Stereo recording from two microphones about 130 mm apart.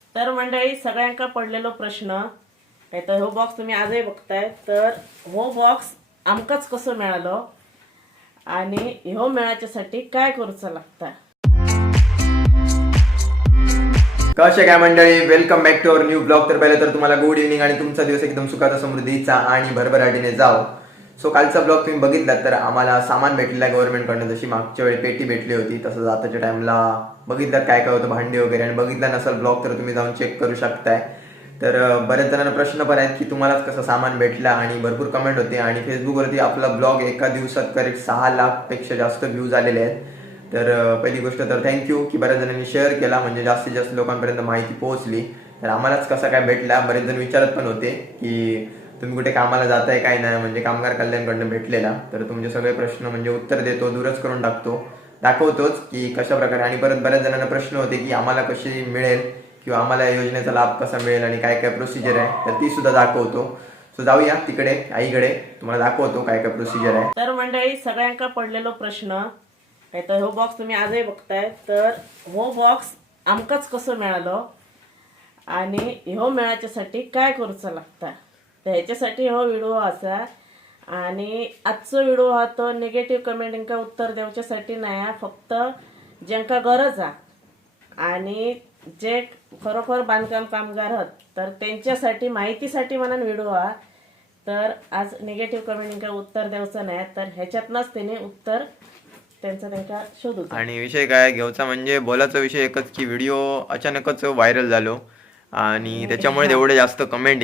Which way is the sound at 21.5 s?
20° right (ahead or behind).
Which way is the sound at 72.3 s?
80° right.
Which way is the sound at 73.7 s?
50° right (ahead or behind).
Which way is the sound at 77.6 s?
25° right (ahead or behind).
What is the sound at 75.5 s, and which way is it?
Speech, 40° right (ahead or behind).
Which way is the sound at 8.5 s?
40° right (ahead or behind).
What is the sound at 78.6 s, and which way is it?
Speech, 45° right (ahead or behind).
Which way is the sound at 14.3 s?
15° right (ahead or behind).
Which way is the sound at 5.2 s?
45° right (ahead or behind).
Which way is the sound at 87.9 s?
50° right (ahead or behind).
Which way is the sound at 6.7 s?
50° right (ahead or behind).